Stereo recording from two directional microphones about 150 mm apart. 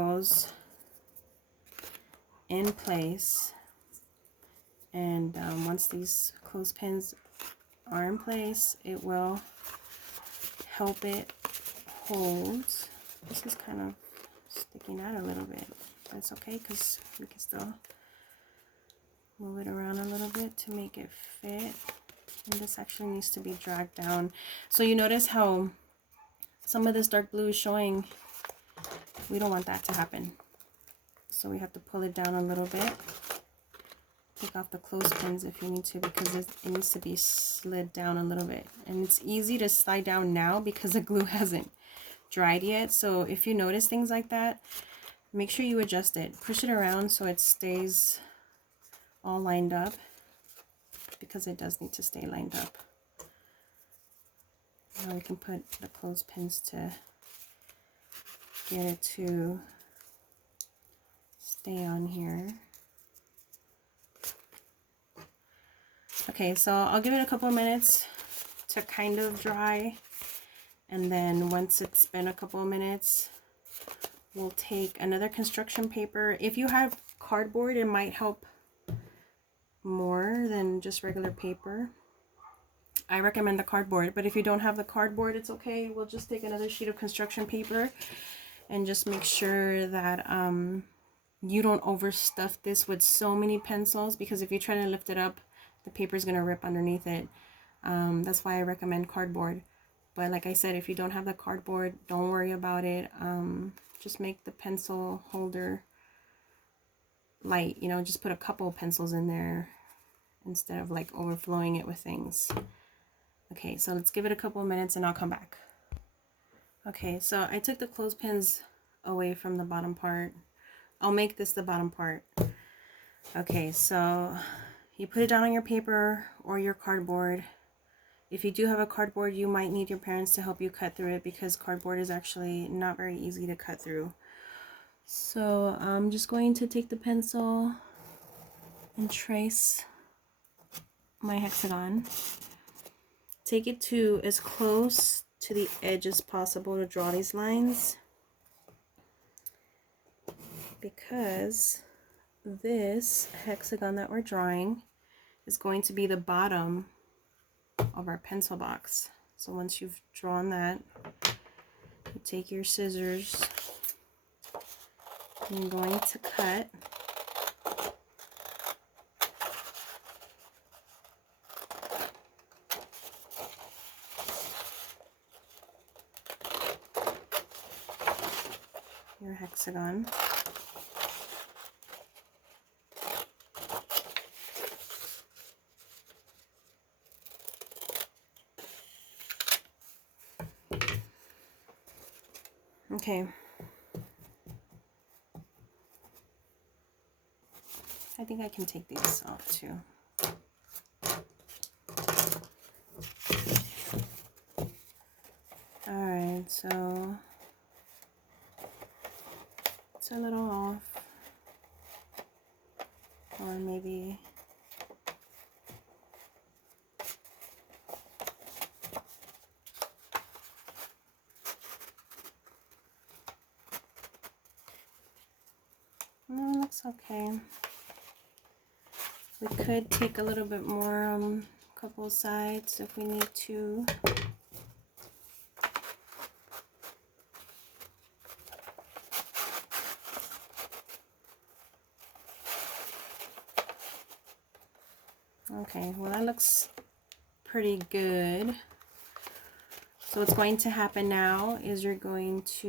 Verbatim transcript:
in place. And um, once these clothespins are in place, it will help it hold. This is kind of sticking out a little bit. That's okay, because we can still move it around a little bit to make it fit. And this actually needs to be dragged down. So you notice how some of this dark blue is showing. We don't want that to happen. So we have to pull it down a little bit. Take off the clothespins if you need to, because it needs to be slid down a little bit. And it's easy to slide down now because the glue hasn't dried yet. So if you notice things like that, make sure you adjust it. Push it around so it stays all lined up, because it does need to stay lined up. Now we can put the clothespins to get it to stay on here. Okay, so I'll give it a couple of minutes to kind of dry, and then once it's been a couple of minutes, we'll take another construction paper. If you have cardboard, it might help more than just regular paper. I recommend the cardboard, but if you don't have the cardboard, it's okay. We'll just take another sheet of construction paper and just make sure that um, you don't overstuff this with so many pencils, because if you try to lift it up, the paper is going to rip underneath it. Um, that's why I recommend cardboard. But like I said, if you don't have the cardboard, don't worry about it. Um, just make the pencil holder light, you know, just put a couple of pencils in there instead of like overflowing it with things. Okay, so let's give it a couple of minutes and I'll come back. Okay, so I took the clothespins away from the bottom part. I'll make this the bottom part. Okay, so you put it down on your paper or your cardboard. If you do have a cardboard, you might need your parents to help you cut through it, because cardboard is actually not very easy to cut through. So I'm just going to take the pencil and trace my hexagon. Take it to as close to the edge as possible to draw these lines, because this hexagon that we're drawing is going to be the bottom of our pencil box. So once you've drawn that, you take your scissors. I'm going to cut. Your hexagon. Okay. I think I can take these off too. Alright, so it's a little off. Or maybe no, it looks okay. We could take a little bit more on a couple sides if we need to. Okay, well that looks pretty good. So what's going to happen now is you're going to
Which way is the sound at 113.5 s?
60° right (ahead or behind).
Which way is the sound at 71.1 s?
55° right (ahead or behind).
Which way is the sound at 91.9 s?
65° right (ahead or behind).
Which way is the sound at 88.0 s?
65° right (ahead or behind).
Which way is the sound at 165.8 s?
30° right (ahead or behind).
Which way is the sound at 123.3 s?
60° right (ahead or behind).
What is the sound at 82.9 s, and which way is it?
Speech, 60° right (ahead or behind).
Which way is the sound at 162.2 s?
60° right (ahead or behind).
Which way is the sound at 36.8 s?
60° right (ahead or behind).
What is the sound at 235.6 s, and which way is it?
Rub, 40° right (ahead or behind).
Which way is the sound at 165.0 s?
25° right (ahead or behind).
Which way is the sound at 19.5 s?
55° right (ahead or behind).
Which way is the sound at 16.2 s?
55° right (ahead or behind).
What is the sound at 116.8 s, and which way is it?
Speech, 65° right (ahead or behind).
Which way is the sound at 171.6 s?
20° right (ahead or behind).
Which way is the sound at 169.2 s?
25° right (ahead or behind).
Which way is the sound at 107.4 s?
60° right (ahead or behind).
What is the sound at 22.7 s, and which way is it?
Speech, 60° right (ahead or behind).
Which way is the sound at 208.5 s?
40° right (ahead or behind).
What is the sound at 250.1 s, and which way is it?
Speech, 60° right (ahead or behind).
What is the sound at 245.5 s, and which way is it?
Speech, 50° right (ahead or behind).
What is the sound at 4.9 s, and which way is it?
Speech, 60° right (ahead or behind).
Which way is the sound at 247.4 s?
55° right (ahead or behind).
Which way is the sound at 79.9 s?
55° right (ahead or behind).